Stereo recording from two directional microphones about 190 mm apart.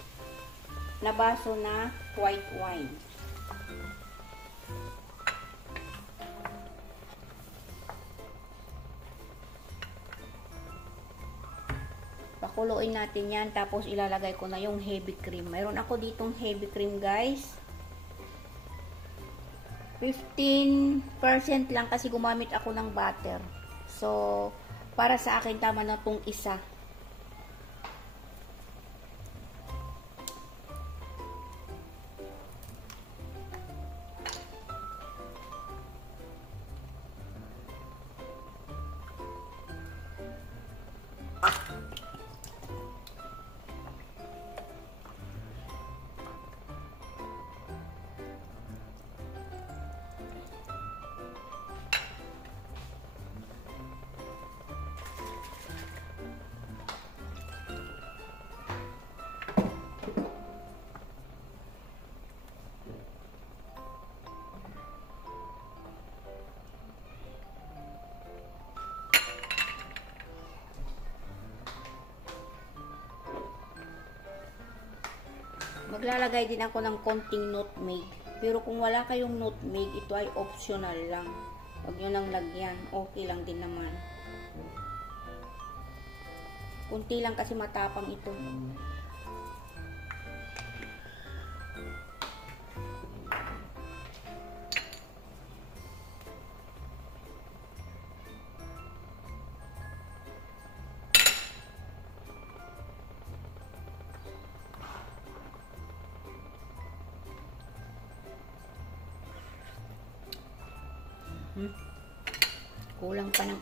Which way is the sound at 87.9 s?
Centre (ahead or behind).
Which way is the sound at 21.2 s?
20° left (ahead or behind).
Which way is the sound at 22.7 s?
20° left (ahead or behind).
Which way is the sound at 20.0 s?
20° left (ahead or behind).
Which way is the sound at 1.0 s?
25° left (ahead or behind).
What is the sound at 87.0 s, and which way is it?
A woman's voice, 25° left (ahead or behind).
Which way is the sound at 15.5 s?
10° right (ahead or behind).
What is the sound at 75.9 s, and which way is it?
A woman's voice, 5° left (ahead or behind).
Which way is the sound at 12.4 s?
15° left (ahead or behind).